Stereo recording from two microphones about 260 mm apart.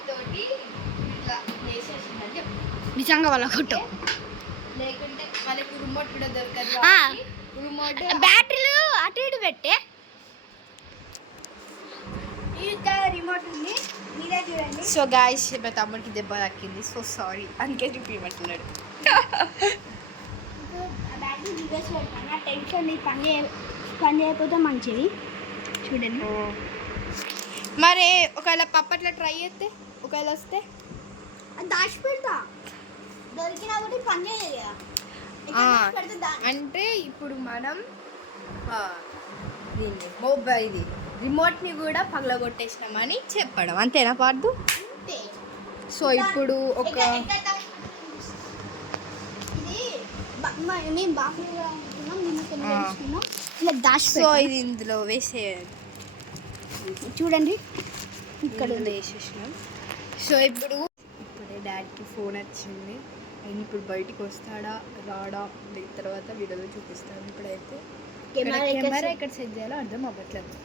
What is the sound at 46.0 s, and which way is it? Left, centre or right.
A woman's voice, centre.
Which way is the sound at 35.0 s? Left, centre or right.
Centre.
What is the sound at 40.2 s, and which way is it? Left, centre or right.
A woman's voice, centre.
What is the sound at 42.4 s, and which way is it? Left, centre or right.
A woman's voice, left.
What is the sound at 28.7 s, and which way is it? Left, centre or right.
A woman's voice, left.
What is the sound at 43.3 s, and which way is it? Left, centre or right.
A woman's voice, right.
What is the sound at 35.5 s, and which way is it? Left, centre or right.
A woman's voice, left.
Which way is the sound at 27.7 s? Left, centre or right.
Centre.